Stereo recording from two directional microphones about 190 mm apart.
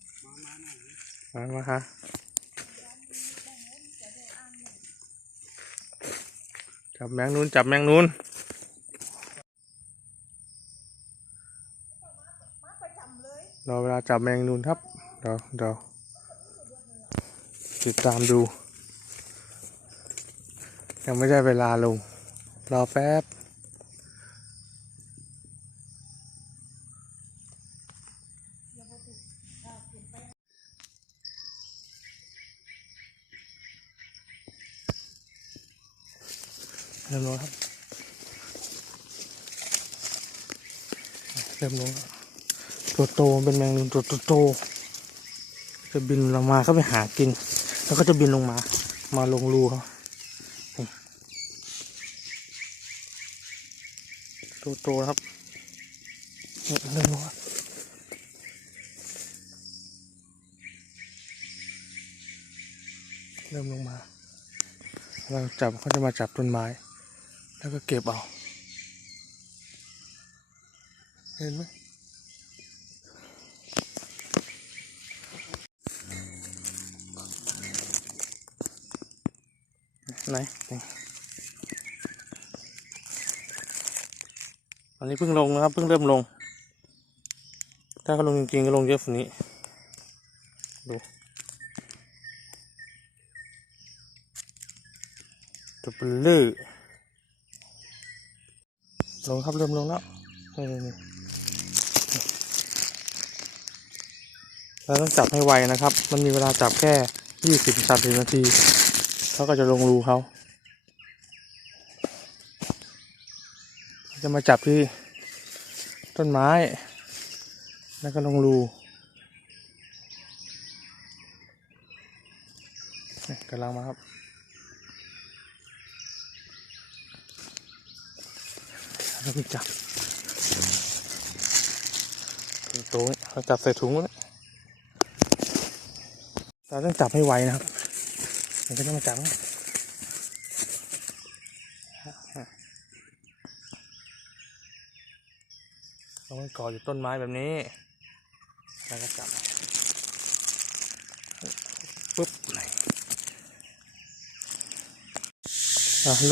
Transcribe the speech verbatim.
มามาฮะจับแมงนูนจับแมงนูนรอเวลาจับแมงนูนครับเดี๋ยวเดี๋ยวติดตามดูยังไม่ได้เวลาลงรอแป๊บเริ่มลงครับเริ่มลงตัวโตเป็นแมงมุมตัวโตจะบินลงมาก็ไปหากินแล้วก็จะบินลงมามาลงรูเขาตัวโตครับเริ่มลงเริ่มลงมาเราจับเขาจะมาจับต้นไม้แล้วก็เก็บเอาเห็นไหมไหนอันนี้เพิ่งลงนะครับเพิ่งเริ่มลงถ้าเขาลงจริงๆก็ลงเยอะฝั่งนี้ดูตัวเป็นเลื่อลงครับเริ่มลงแล้วเราต้องจับให้ไวนะครับมันมีเวลาจับแค่ยี่สิบถึงสามสิบนาทีเขาก็จะลงรูเขาจะมาจับที่ต้นไม้แล้วก็ลงรูกำลังมาครับแล้วก็จับตัวเราจับใส่ถุงแล้วเราต้องจับให้ไวนะครับมันก็จะมาจับเราต้องก่ออยู่ต้นไม้แบบนี้แล้วก็จับปุ๊บ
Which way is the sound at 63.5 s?
20° left (ahead or behind).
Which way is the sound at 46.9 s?
5° left (ahead or behind).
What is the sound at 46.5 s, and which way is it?
Speech, 15° left (ahead or behind).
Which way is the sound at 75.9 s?
60° left (ahead or behind).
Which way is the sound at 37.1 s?
15° left (ahead or behind).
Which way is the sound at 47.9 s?
15° left (ahead or behind).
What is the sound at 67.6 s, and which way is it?
Speech, centre (ahead or behind).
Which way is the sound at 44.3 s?
15° left (ahead or behind).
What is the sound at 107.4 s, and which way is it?
Speech, 15° right (ahead or behind).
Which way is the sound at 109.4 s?
5° right (ahead or behind).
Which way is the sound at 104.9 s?
Centre (ahead or behind).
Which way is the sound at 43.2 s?
5° right (ahead or behind).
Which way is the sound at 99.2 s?
10° left (ahead or behind).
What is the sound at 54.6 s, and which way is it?
Speech, 5° left (ahead or behind).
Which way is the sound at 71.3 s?
10° left (ahead or behind).